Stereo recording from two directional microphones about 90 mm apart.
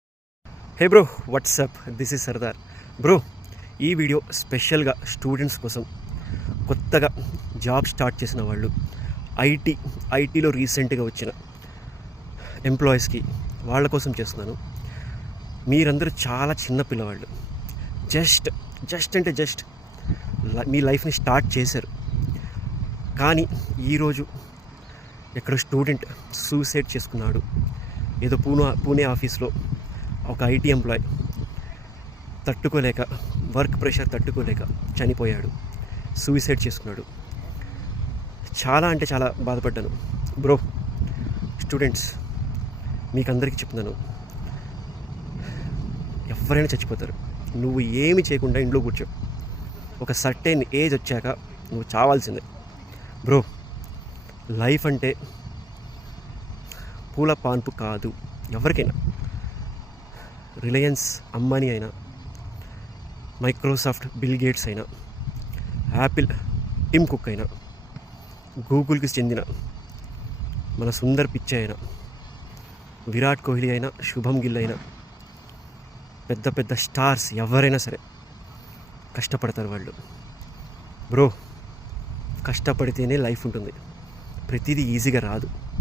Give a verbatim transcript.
Hey bro, WhatsApp, this is Sardar. Bro, ఈ video స్పెషల్గా students కోసం, కొత్తగా జాబ్ స్టార్ట్ చేసిన వాళ్ళు, ఐటీ ఐటీలో రీసెంట్గా వచ్చిన ఎంప్లాయీస్కి వాళ్ళ కోసం చేస్తున్నాను. మీరందరూ చాలా చిన్న పిల్లవాళ్ళు, జస్ట్ జస్ట్ అంటే జస్ట్ మీ లైఫ్ని స్టార్ట్ చేశారు. కానీ ఈరోజు ఎక్కడ స్టూడెంట్ సూసైడ్ చేసుకున్నాడు. ఏదో పూనా పూణే ఆఫీస్లో ఒక ఐటీ ఎంప్లాయ్ తట్టుకోలేక, వర్క్ ప్రెషర్ తట్టుకోలేక చనిపోయాడు, సూసైడ్ చేసుకున్నాడు. చాలా అంటే చాలా బాధపడ్డాను. బ్రో, స్టూడెంట్స్, మీకు అందరికీ చెప్తున్నాను, ఎవరైనా చచ్చిపోతారు. నువ్వు ఏమి చేయకుండా ఇంట్లో కూర్చో, ఒక సర్టెన్ ఏజ్ వచ్చాక నువ్వు చావాల్సిందే. బ్రో, లైఫ్ అంటే పూల పాన్పు కాదు. ఎవరికైనా, రిలయన్స్ అంబానీ అయినా, మైక్రోసాఫ్ట్ బిల్ గేట్స్ అయినా, యాపిల్ టిమ్ కుక్ అయినా, గూగుల్కి చెందిన మన సుందర్ పిచ్చై అయినా, విరాట్ కోహ్లీ అయినా, శుభం గిల్ అయినా, పెద్ద పెద్ద స్టార్స్ ఎవరైనా సరే కష్టపడతారు వాళ్ళు. బ్రో, కష్టపడితేనే లైఫ్ ఉంటుంది. ప్రతిదీ ఈజీగా రాదు.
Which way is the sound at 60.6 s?
35° left (ahead or behind).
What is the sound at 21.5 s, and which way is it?
Speech, 35° left (ahead or behind).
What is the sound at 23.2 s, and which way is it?
Speech, 35° left (ahead or behind).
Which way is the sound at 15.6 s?
30° left (ahead or behind).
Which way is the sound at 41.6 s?
35° left (ahead or behind).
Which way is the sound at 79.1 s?
35° left (ahead or behind).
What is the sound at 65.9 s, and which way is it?
Speech, 30° left (ahead or behind).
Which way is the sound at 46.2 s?
35° left (ahead or behind).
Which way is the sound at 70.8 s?
35° left (ahead or behind).